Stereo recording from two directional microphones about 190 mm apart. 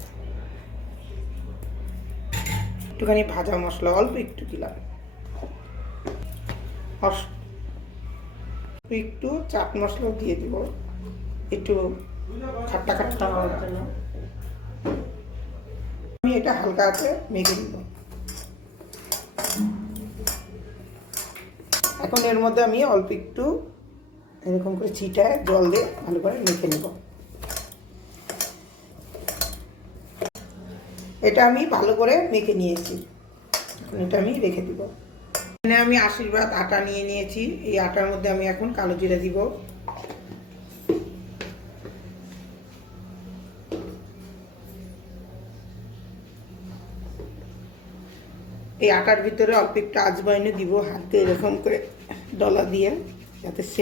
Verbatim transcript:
একটুখানি ভাজা মশলা অল্প একটু দিলাম, একটু চাট মশলাও দিয়ে দিব একটু খাট্টা খাট্টা হওয়ার জন্য। আমি এটা হালকা আছে মেখে দিব। এখন এর মধ্যে আমি অল্প একটু এরকম করে ছিটায় জল দিয়ে ভালো করে মেখে নেব। এটা আমি ভালো করে মেখে নিয়েছি, এখন এটা আমি রেখে দিব। এখানে আমি আশীর্বাদ আটা নিয়ে নিয়েছি, এই আটার মধ্যে আমি এখন কালো জিরা দিব, এই আটার ভিতরে অল্প একটু আজওয়াইন দিব, হাতে এরকম করে ডলা দিয়ে যাতে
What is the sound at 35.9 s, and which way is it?
Speech, 45° left (ahead or behind).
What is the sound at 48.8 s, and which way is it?
Speech, 55° left (ahead or behind).